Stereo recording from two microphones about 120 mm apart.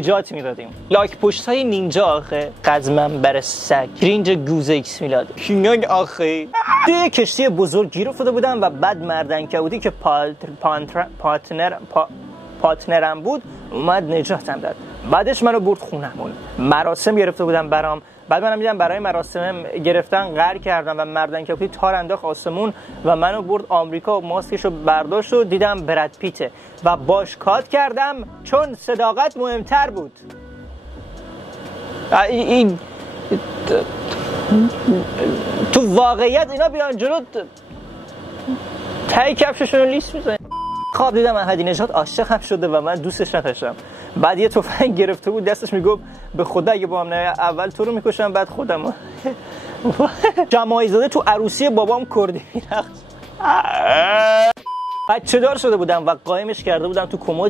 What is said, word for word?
جات میدادیم. لاک پشت های نینجا آخه قزمن بر سگ کرینج گوزه ایکس میلاد کینگ آخه توی کشتی بزرگ گیر افتاده بودن و بعد مردن کبودی که پارتنر پا پارتنرم بود اومد نجاتم داد. بعدش منو برد خونمون، مراسم گرفته بودم برام. بعد منم دیدم برای مراسم گرفتن قهر کردم و مردن کبودی تار انداخت آسمون و منو برد آمریکا و ماسکشو برداشت و دیدم براد پیته و باش کات کردم چون صداقت مهمتر بود. این تو واقعیت اینا بیان جلو تای کفششون رو لیست میزنن. خواب دیدم احدی نژاد عاشقم شده و من دوستش نداشتم. بعد یه تفنگ گرفته بود دستش میگفت به خدا اگه با هم نه اول تو رو میکشم بعد خودم. جماعی زاده تو عروسی بابام کردی میرخت. بچه دار شده بودم و قایمش کرده بودم تو کمد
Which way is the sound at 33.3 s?
10° right (ahead or behind).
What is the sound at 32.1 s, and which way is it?
Speech, 10° right (ahead or behind).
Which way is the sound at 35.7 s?
10° right (ahead or behind).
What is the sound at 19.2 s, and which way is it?
Speech, 15° right (ahead or behind).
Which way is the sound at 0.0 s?
15° right (ahead or behind).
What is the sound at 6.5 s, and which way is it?
Speech, 15° right (ahead or behind).